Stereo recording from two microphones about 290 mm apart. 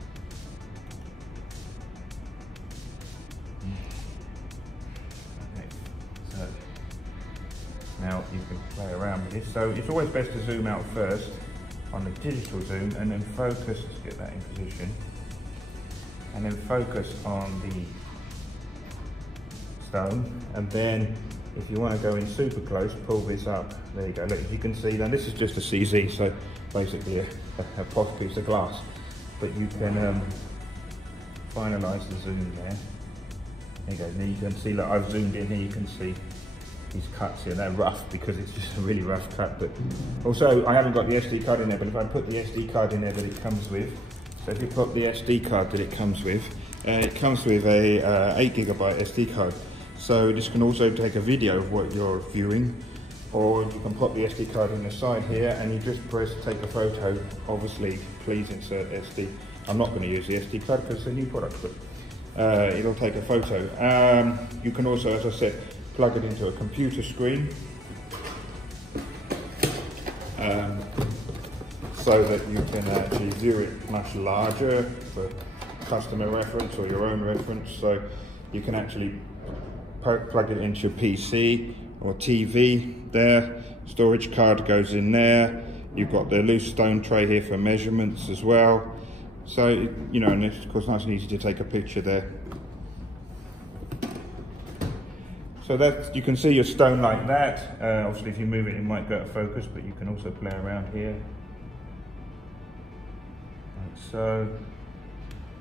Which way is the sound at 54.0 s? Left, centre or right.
Right.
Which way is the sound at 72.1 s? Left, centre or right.
Centre.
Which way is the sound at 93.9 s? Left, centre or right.
Right.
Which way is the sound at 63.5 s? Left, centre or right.
Right.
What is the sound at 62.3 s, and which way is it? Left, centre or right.
Speech, right.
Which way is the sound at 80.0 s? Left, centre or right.
Centre.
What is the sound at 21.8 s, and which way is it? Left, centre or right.
Speech, centre.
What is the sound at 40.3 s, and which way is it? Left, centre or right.
Speech, centre.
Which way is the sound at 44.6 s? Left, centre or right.
Centre.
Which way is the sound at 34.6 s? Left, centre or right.
Centre.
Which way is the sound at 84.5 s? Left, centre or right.
Right.